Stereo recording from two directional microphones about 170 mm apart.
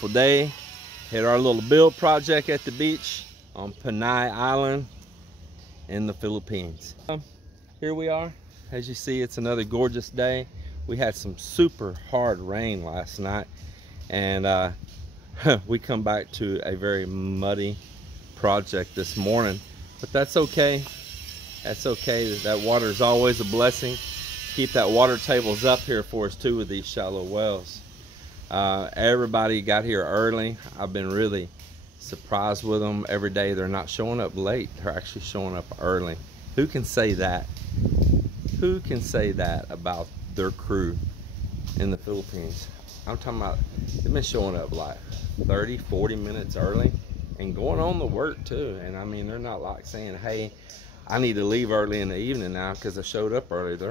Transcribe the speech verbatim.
Day had our little build project at the beach on Panay Island in the Philippines. Um, here we are. As you see, it's another gorgeous day. We had some super hard rain last night, and uh, we come back to a very muddy project this morning, but that's okay. That's okay. That water is always a blessing. Keep that water tables up here for us too with these shallow wells. Uh, everybody got here early. I've been really surprised with them. Every day they're not showing up late. They're actually showing up early. Who can say that? Who can say that about their crew in the Philippines? I'm talking about they've been showing up like thirty, forty minutes early and going on the work too. And I mean, they're not like saying, hey, I need to leave early in the evening now because I showed up early. They're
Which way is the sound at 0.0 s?
15° right (ahead or behind).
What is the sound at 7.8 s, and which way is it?
Speech, 30° right (ahead or behind).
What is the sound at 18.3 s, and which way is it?
Speech, 15° right (ahead or behind).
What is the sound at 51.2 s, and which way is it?
Speech, 15° right (ahead or behind).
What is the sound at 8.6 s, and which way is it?
Speech, 15° right (ahead or behind).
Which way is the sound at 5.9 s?
15° right (ahead or behind).